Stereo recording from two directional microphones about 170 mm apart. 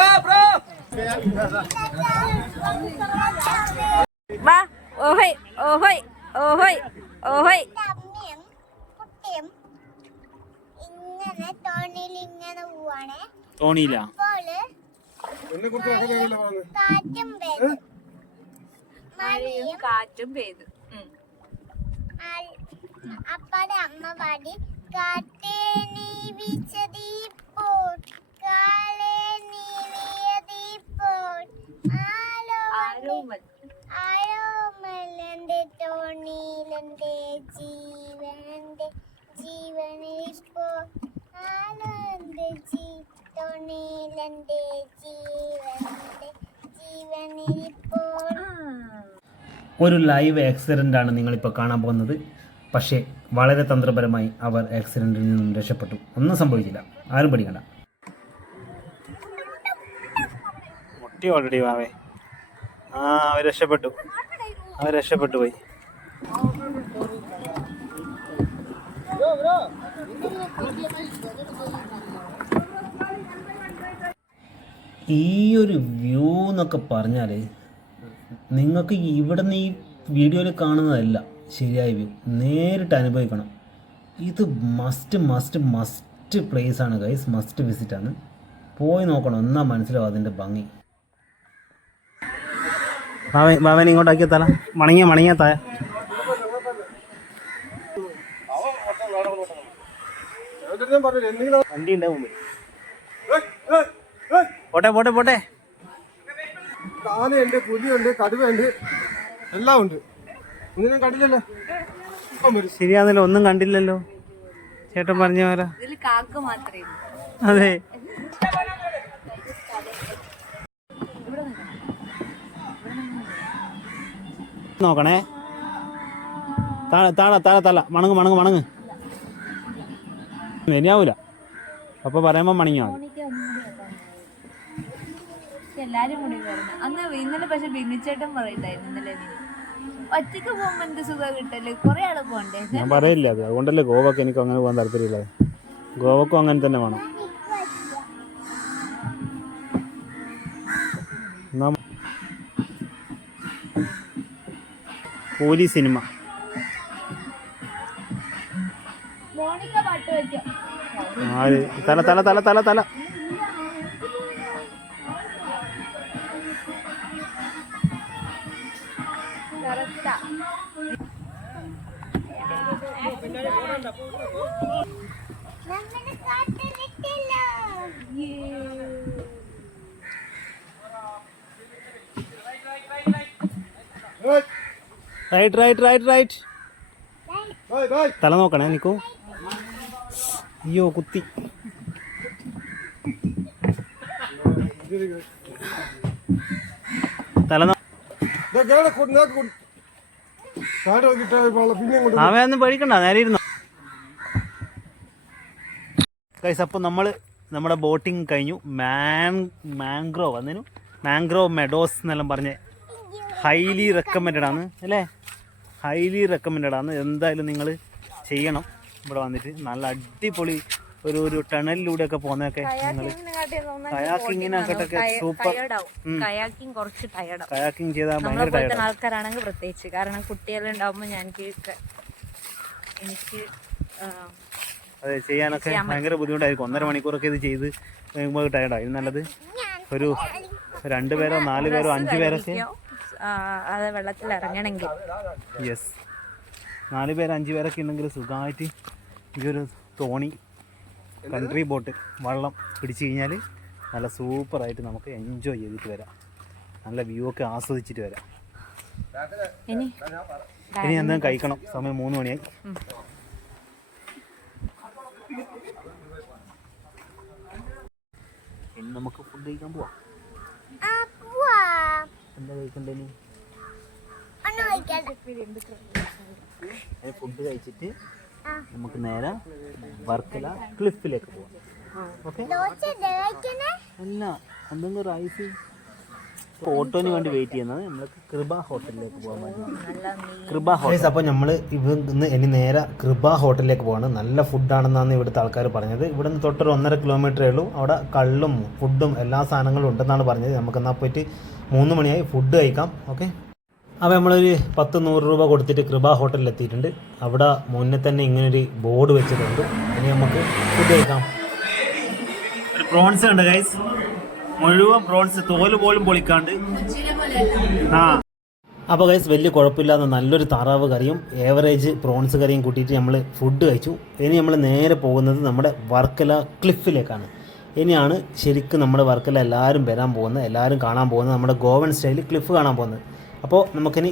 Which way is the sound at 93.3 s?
20° left (ahead or behind).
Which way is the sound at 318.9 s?
35° left (ahead or behind).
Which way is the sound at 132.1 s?
30° left (ahead or behind).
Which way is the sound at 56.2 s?
10° left (ahead or behind).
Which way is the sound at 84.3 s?
Centre (ahead or behind).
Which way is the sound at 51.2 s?
5° left (ahead or behind).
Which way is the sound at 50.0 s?
10° right (ahead or behind).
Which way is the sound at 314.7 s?
25° right (ahead or behind).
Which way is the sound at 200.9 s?
55° left (ahead or behind).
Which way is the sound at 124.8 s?
35° left (ahead or behind).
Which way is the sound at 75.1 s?
Centre (ahead or behind).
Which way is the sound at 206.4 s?
5° left (ahead or behind).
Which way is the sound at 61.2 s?
5° left (ahead or behind).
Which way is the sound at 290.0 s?
15° left (ahead or behind).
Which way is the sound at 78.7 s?
Centre (ahead or behind).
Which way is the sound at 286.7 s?
15° left (ahead or behind).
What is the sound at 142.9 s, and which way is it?
A man's voice, 30° left (ahead or behind).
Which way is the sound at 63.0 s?
5° left (ahead or behind).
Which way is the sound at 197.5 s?
10° left (ahead or behind).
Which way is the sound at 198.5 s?
40° left (ahead or behind).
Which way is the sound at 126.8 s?
35° left (ahead or behind).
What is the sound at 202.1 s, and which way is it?
Speech, 10° left (ahead or behind).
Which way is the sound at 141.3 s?
Centre (ahead or behind).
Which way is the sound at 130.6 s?
35° left (ahead or behind).